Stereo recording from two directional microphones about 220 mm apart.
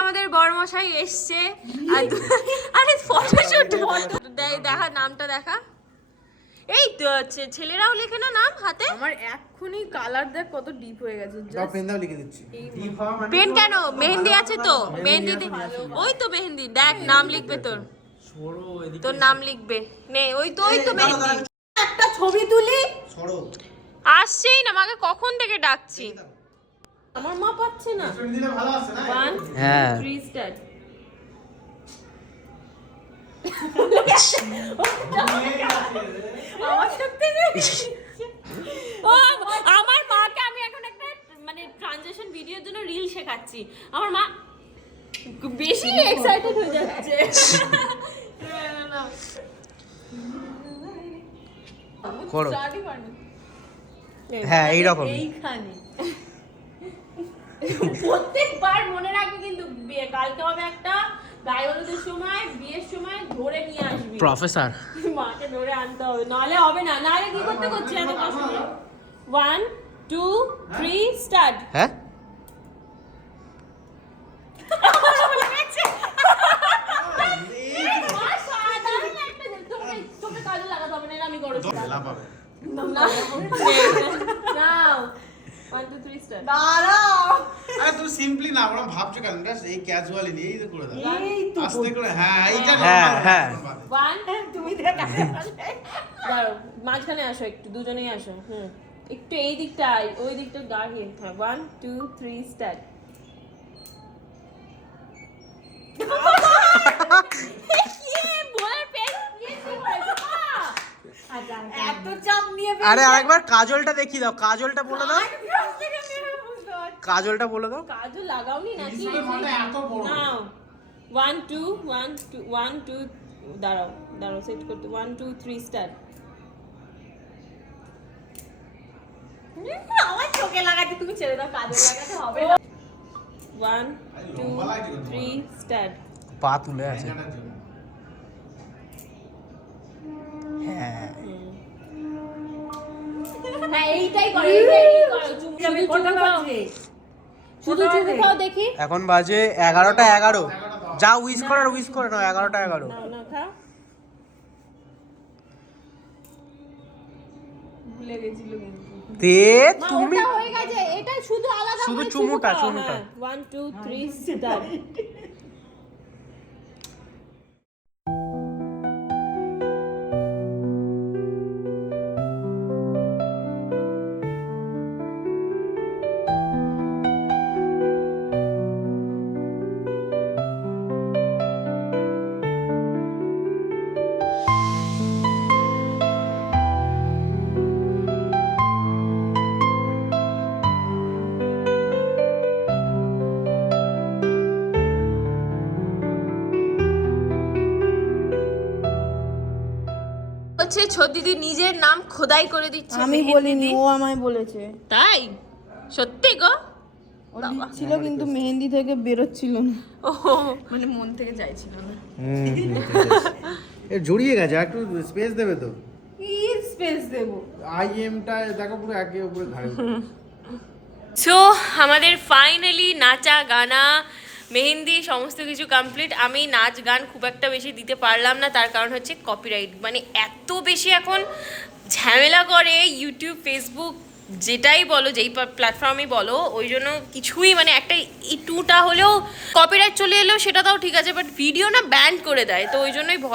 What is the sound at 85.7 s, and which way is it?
A woman's voice, 45° right (ahead or behind).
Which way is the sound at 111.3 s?
5° left (ahead or behind).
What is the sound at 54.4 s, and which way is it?
A woman's voice, 15° left (ahead or behind).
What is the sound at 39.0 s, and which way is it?
A woman's voice, 25° right (ahead or behind).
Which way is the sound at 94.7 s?
Centre (ahead or behind).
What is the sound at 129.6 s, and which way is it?
A woman's voice, 5° left (ahead or behind).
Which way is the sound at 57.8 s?
10° left (ahead or behind).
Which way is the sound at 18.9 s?
15° left (ahead or behind).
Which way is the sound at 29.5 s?
20° left (ahead or behind).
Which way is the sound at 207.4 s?
10° left (ahead or behind).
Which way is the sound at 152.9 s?
20° right (ahead or behind).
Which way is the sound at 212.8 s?
5° right (ahead or behind).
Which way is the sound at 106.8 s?
15° left (ahead or behind).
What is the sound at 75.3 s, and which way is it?
Snicker, 5° left (ahead or behind).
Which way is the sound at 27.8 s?
15° right (ahead or behind).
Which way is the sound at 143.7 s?
20° right (ahead or behind).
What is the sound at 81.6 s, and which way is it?
A man's voice, 30° right (ahead or behind).